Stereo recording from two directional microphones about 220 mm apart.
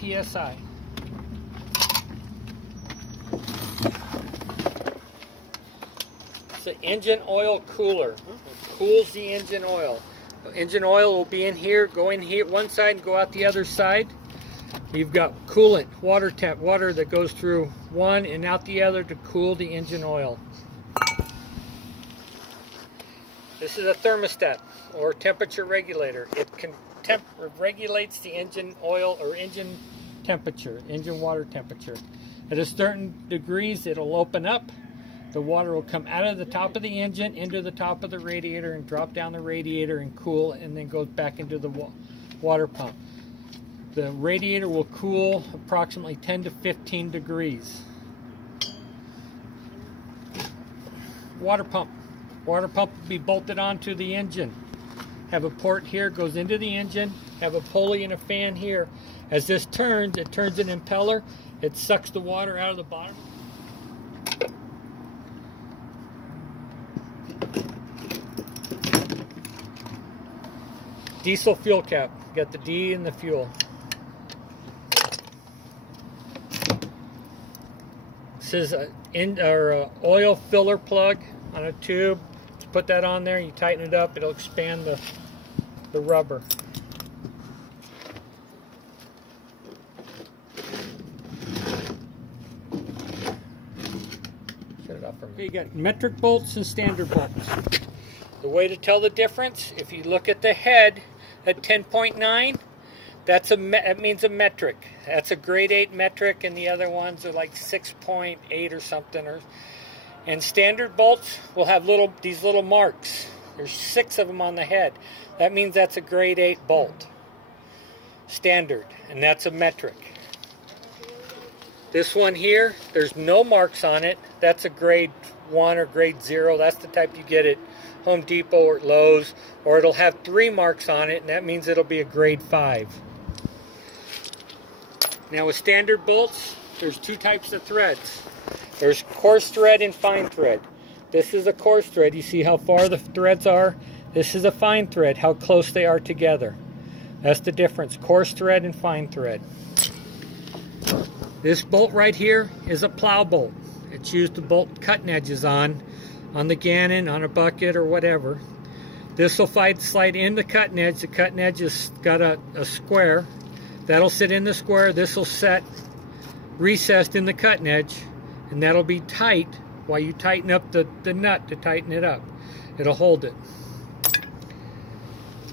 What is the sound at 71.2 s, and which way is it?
Speech, 35° right (ahead or behind).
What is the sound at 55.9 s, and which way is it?
Speech, 20° right (ahead or behind).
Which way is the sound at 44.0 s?
20° right (ahead or behind).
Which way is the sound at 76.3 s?
Centre (ahead or behind).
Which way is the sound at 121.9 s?
50° right (ahead or behind).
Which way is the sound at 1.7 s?
15° left (ahead or behind).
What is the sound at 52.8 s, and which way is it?
Speech, 20° right (ahead or behind).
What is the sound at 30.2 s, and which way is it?
Speech, 20° right (ahead or behind).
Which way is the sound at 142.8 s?
30° right (ahead or behind).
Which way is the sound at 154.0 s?
50° right (ahead or behind).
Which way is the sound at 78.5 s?
40° right (ahead or behind).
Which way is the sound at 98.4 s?
45° right (ahead or behind).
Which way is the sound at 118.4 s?
55° right (ahead or behind).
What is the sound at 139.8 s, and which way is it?
Speech, 40° right (ahead or behind).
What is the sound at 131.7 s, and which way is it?
Speech, 50° right (ahead or behind).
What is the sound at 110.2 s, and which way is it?
Speech, 55° right (ahead or behind).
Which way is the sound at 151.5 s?
50° right (ahead or behind).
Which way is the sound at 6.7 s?
30° right (ahead or behind).